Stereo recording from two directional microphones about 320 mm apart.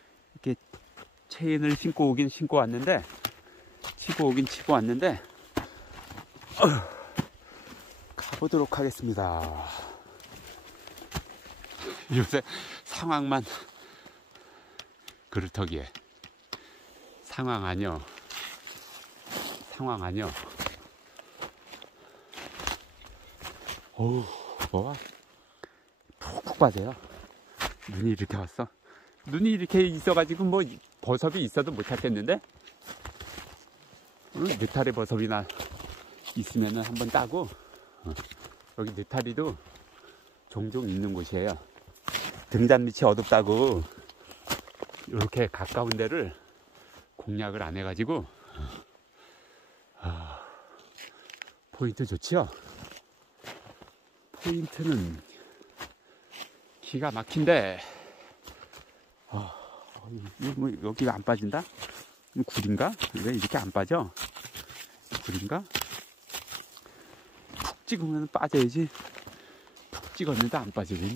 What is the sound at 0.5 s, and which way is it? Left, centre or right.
Speech, centre.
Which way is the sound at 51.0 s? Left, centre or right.
Right.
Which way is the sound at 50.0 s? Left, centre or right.
Centre.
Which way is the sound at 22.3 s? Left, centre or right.
Centre.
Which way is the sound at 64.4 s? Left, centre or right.
Centre.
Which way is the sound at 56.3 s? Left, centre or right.
Right.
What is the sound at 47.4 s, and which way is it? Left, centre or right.
Speech, centre.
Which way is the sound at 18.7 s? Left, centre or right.
Centre.